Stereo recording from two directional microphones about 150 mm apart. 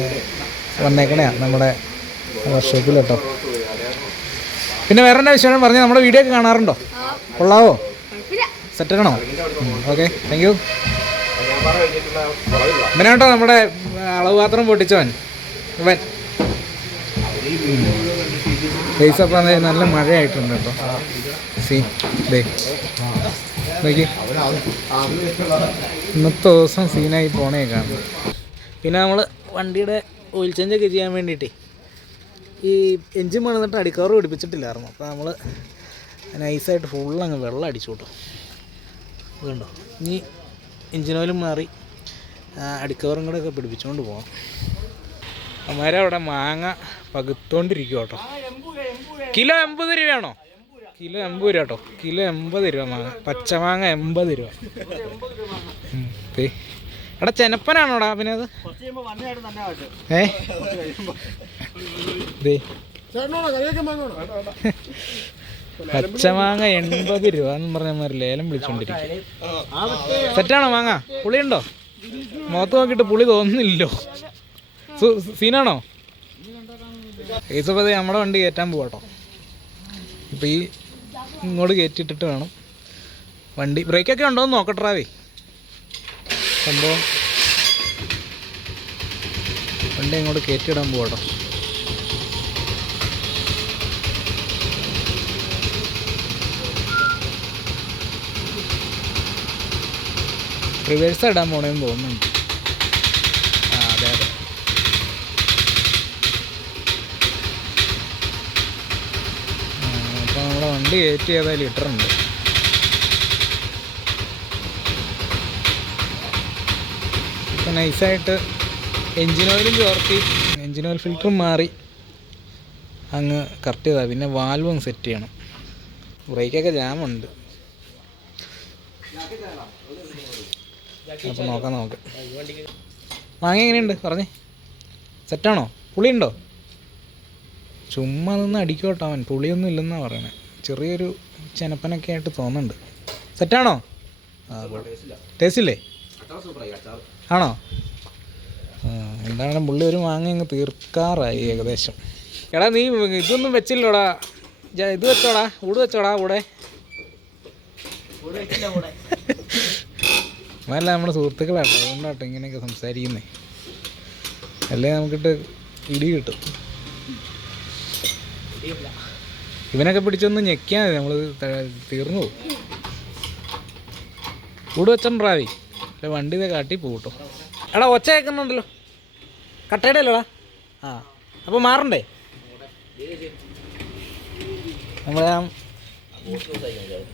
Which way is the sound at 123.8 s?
10° left (ahead or behind).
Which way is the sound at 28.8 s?
20° left (ahead or behind).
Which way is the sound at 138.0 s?
Centre (ahead or behind).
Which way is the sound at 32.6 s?
25° left (ahead or behind).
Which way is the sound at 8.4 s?
10° left (ahead or behind).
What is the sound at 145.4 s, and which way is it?
Speech, 15° left (ahead or behind).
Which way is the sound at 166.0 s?
20° right (ahead or behind).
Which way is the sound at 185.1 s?
25° left (ahead or behind).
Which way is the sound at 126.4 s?
15° left (ahead or behind).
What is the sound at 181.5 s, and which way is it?
Speech, 35° left (ahead or behind).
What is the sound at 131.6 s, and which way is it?
Speech, 10° left (ahead or behind).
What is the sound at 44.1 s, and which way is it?
Speech, 25° left (ahead or behind).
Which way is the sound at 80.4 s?
20° left (ahead or behind).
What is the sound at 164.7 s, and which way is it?
Speech, 15° left (ahead or behind).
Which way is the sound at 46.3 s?
15° left (ahead or behind).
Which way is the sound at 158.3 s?
20° left (ahead or behind).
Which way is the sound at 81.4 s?
5° left (ahead or behind).